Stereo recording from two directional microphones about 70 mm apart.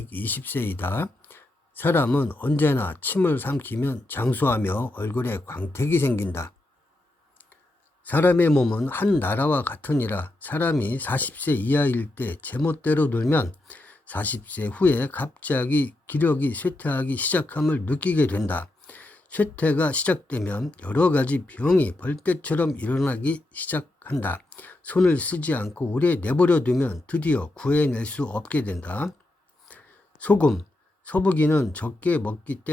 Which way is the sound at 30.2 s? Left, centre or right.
Centre.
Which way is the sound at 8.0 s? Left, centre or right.
Left.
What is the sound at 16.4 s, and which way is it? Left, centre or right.
Speech, left.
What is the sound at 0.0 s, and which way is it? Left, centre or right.
Speech, left.